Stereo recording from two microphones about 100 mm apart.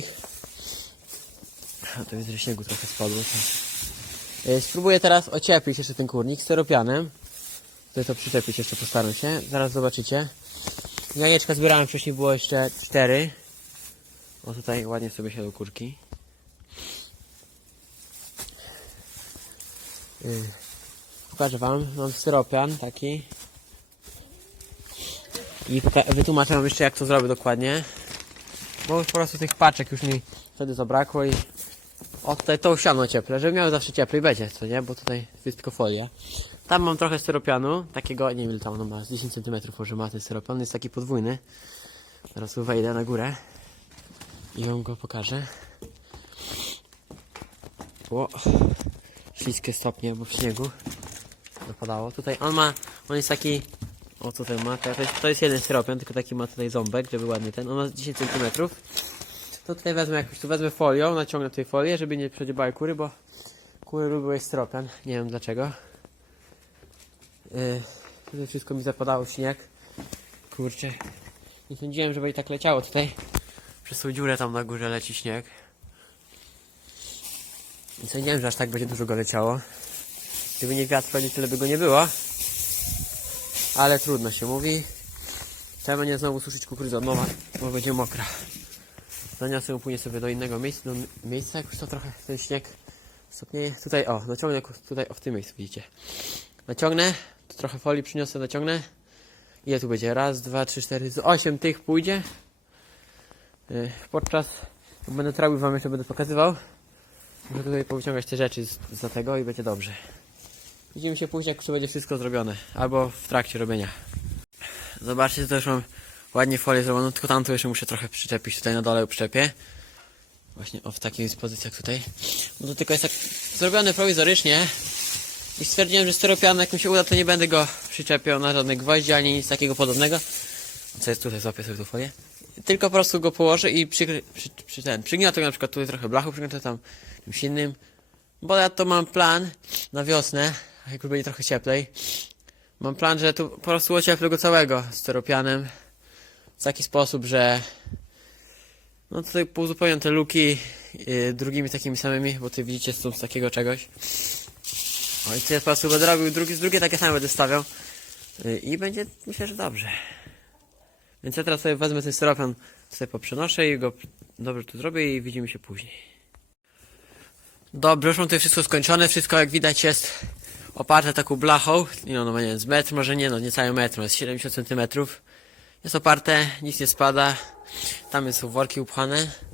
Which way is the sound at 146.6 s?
50° right (ahead or behind).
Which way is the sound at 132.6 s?
45° right (ahead or behind).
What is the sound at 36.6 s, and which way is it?
A man's voice, 25° right (ahead or behind).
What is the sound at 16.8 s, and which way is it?
Sniff, 15° right (ahead or behind).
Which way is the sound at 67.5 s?
20° right (ahead or behind).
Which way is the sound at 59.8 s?
20° right (ahead or behind).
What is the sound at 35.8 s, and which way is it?
Speech, 80° right.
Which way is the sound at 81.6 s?
30° right (ahead or behind).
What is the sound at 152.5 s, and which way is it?
Speech, 55° right (ahead or behind).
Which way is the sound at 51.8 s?
15° right (ahead or behind).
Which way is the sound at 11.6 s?
90° right.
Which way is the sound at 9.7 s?
45° right (ahead or behind).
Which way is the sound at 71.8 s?
60° right (ahead or behind).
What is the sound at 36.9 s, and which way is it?
Speech, 15° right (ahead or behind).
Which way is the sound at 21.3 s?
60° right (ahead or behind).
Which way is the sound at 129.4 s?
50° right (ahead or behind).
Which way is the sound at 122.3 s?
90° right.